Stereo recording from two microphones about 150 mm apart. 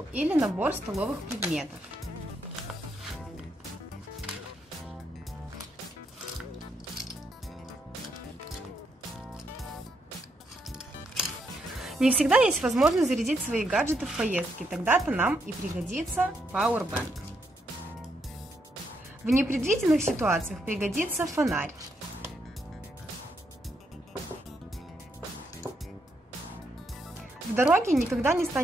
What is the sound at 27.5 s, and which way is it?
Speech, 15° right (ahead or behind).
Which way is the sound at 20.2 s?
15° right (ahead or behind).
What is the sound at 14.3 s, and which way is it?
Speech, 10° right (ahead or behind).